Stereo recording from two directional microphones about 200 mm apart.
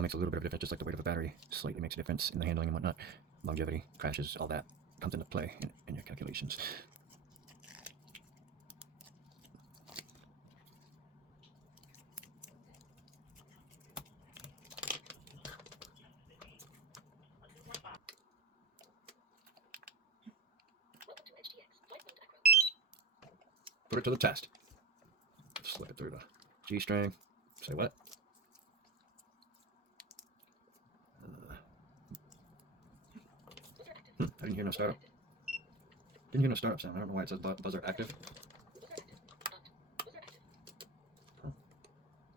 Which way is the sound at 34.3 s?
50° right (ahead or behind).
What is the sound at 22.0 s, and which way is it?
Alarm, 50° right (ahead or behind).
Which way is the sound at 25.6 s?
50° right (ahead or behind).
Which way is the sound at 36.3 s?
55° right (ahead or behind).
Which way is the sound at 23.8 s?
50° right (ahead or behind).